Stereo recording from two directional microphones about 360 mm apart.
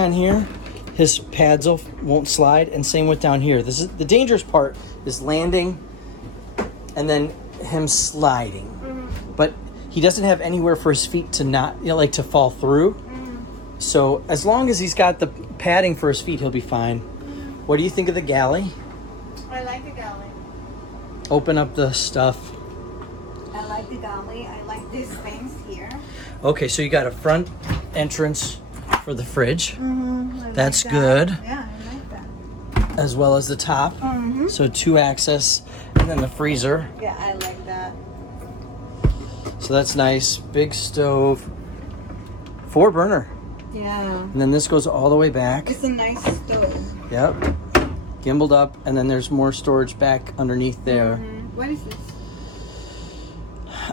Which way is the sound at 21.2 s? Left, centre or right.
Centre.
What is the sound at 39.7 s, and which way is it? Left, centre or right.
Speech, centre.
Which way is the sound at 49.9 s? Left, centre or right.
Left.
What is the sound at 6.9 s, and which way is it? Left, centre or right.
A man's voice, centre.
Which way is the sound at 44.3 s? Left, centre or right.
Centre.